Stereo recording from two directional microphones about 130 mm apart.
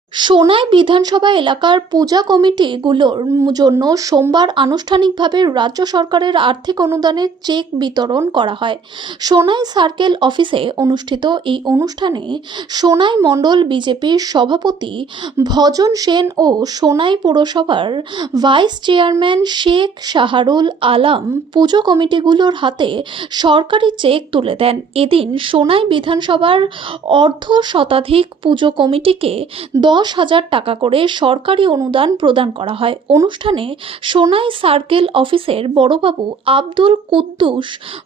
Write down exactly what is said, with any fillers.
সোনাই বিধানসভা এলাকার পূজা কমিটিগুলোর জন্য সোমবার আনুষ্ঠানিকভাবে রাজ্য সরকারের আর্থিক অনুদানের চেক বিতরণ করা হয়। সোনাই সার্কেল অফিসে অনুষ্ঠিত এই অনুষ্ঠানে সোনাই মণ্ডল বিজেপির সভাপতি ভজন সেন ও সোনাই পুরসভার ভাইস চেয়ারম্যান শেখ শাহরুল আলম পুজো কমিটিগুলোর হাতে সরকারি চেক তুলে দেন। এদিন সোনাই বিধানসভার অর্ধ শতাধিক পুজো কমিটিকে দশ হাজার টাকা করে সরকারি অনুদান প্রদান করা হয়। অনুষ্ঠানে সোনাই সার্কেল অফিসের বড়বাবু আব্দুল কুদ্দুস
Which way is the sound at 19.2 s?
35° right (ahead or behind).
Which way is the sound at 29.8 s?
35° right (ahead or behind).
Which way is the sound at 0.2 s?
40° right (ahead or behind).